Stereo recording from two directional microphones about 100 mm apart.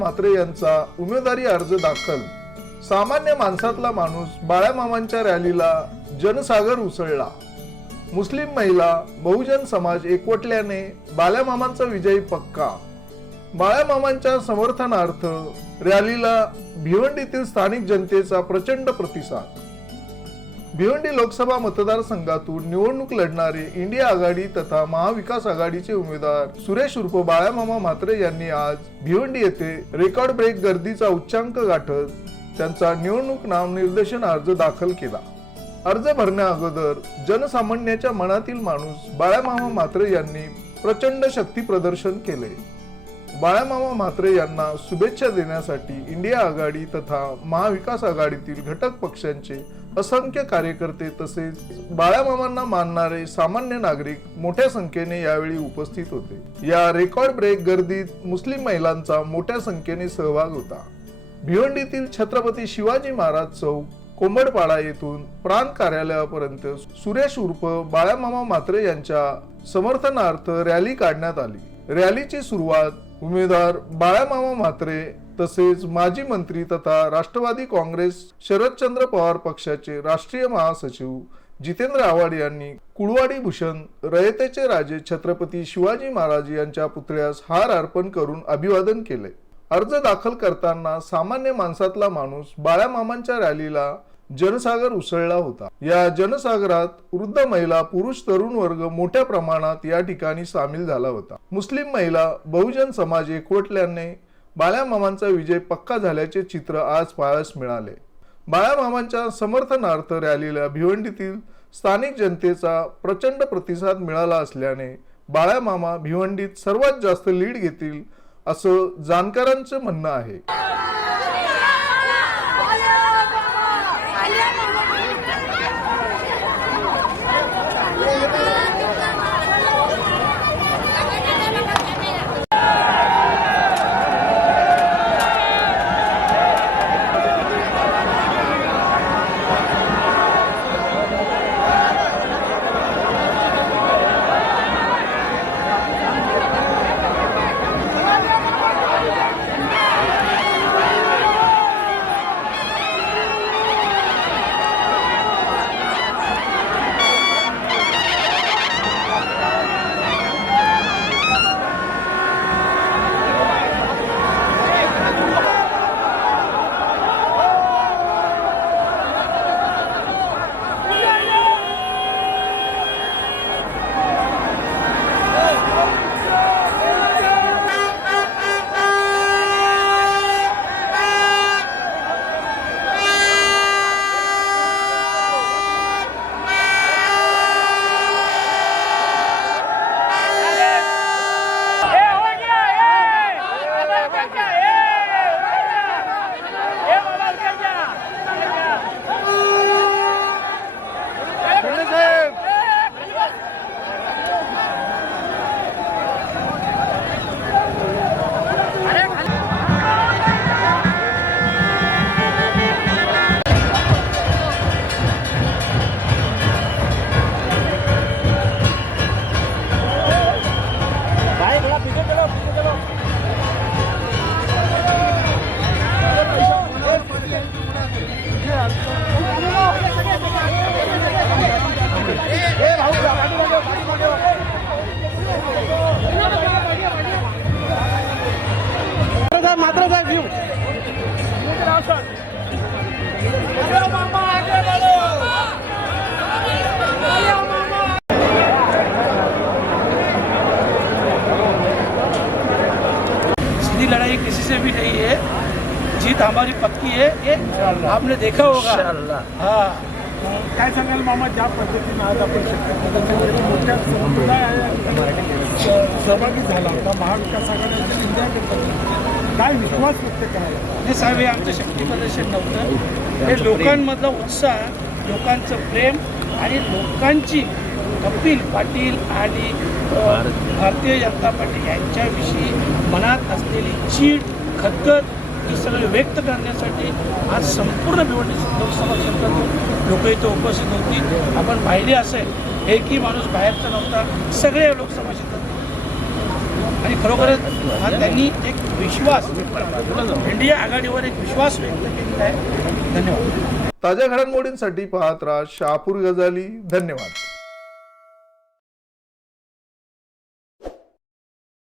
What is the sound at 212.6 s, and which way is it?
Bagpipes, 20° right (ahead or behind).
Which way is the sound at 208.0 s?
20° left (ahead or behind).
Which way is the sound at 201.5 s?
20° left (ahead or behind).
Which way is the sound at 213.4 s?
15° left (ahead or behind).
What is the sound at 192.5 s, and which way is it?
Run, 15° left (ahead or behind).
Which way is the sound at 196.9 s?
20° left (ahead or behind).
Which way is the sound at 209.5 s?
20° right (ahead or behind).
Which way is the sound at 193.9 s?
15° left (ahead or behind).